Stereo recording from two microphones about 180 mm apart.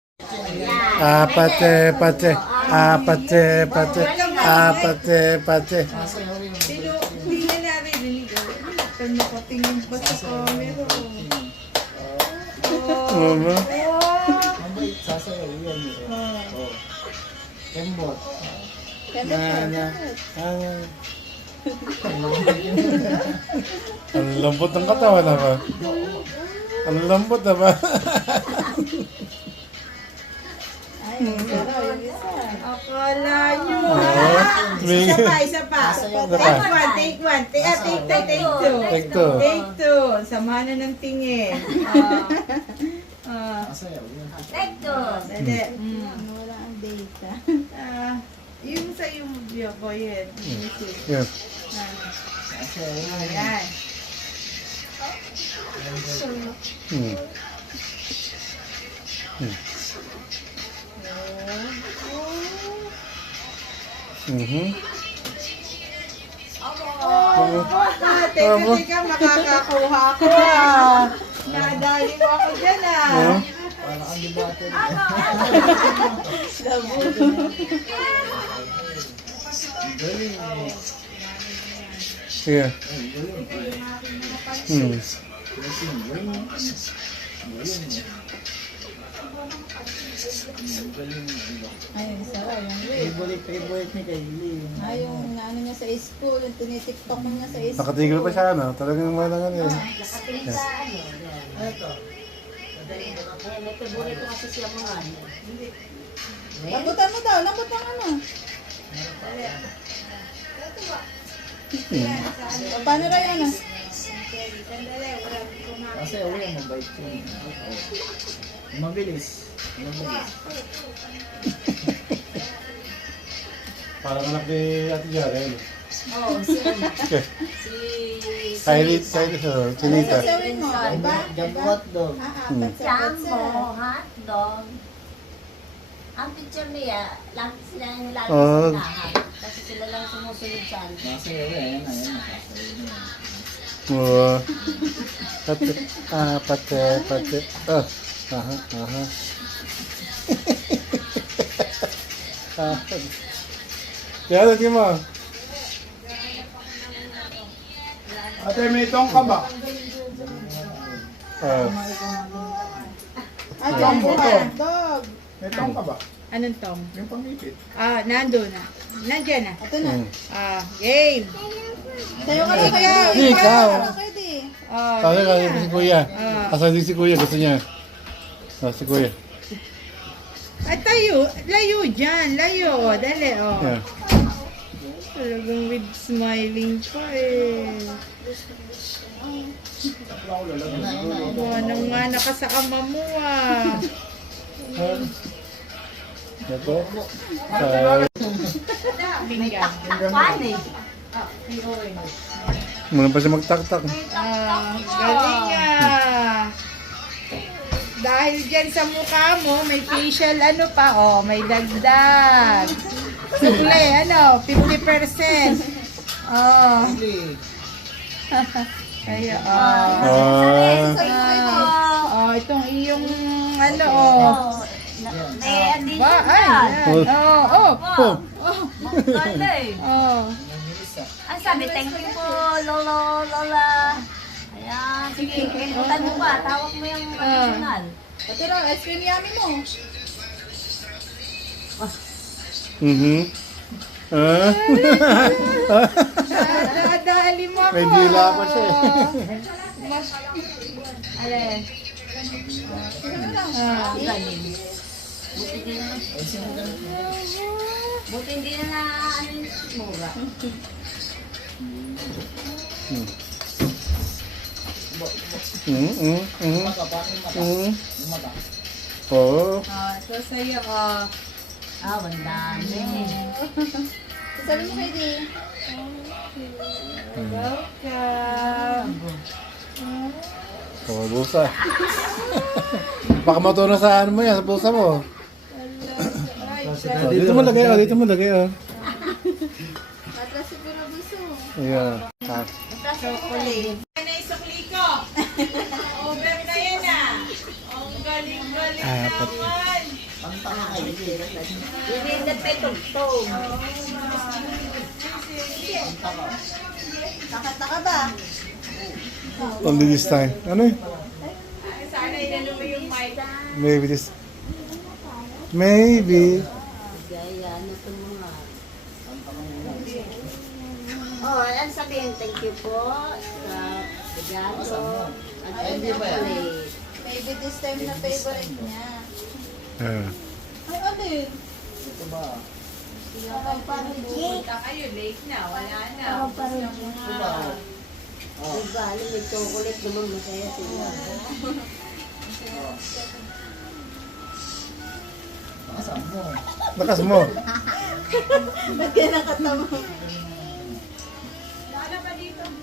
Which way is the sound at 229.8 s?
65° right (ahead or behind).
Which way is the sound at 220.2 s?
25° right (ahead or behind).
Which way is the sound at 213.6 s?
70° right (ahead or behind).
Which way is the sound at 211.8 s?
65° right (ahead or behind).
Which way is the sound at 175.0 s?
35° right (ahead or behind).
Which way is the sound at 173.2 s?
35° right (ahead or behind).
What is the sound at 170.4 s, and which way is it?
Speech, 65° right (ahead or behind).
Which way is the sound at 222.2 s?
60° right (ahead or behind).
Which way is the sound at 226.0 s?
60° right (ahead or behind).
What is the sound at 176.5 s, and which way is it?
Speech, 40° right (ahead or behind).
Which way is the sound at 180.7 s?
75° right (ahead or behind).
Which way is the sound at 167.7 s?
65° right (ahead or behind).